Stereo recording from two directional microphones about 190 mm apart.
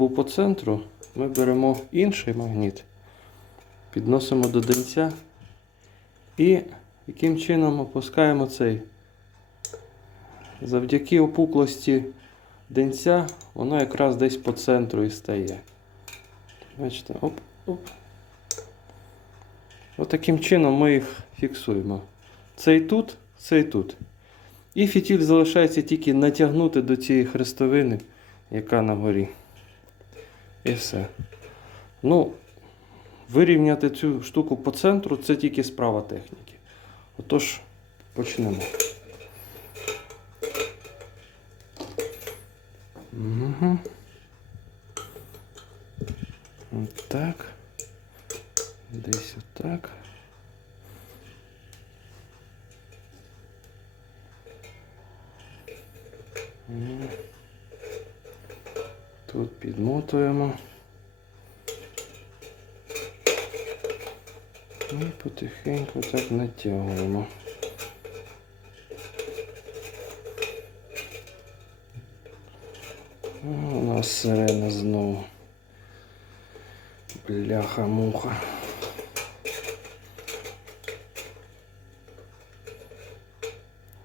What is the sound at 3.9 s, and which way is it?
Speech, 25° left (ahead or behind).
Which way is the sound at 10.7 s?
35° left (ahead or behind).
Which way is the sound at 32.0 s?
30° left (ahead or behind).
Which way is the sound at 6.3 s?
35° left (ahead or behind).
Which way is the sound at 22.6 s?
35° left (ahead or behind).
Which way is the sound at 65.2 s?
45° left (ahead or behind).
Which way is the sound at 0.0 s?
30° left (ahead or behind).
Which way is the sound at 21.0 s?
40° left (ahead or behind).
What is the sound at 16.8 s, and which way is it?
Speech, 35° left (ahead or behind).